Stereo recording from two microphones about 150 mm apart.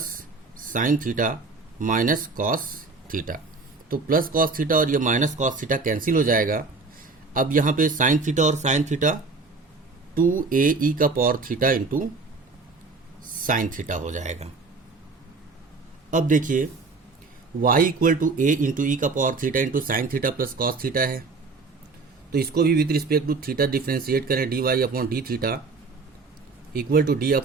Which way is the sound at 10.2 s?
65° right (ahead or behind).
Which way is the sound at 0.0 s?
65° right (ahead or behind).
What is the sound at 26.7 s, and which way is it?
Speech, 80° right.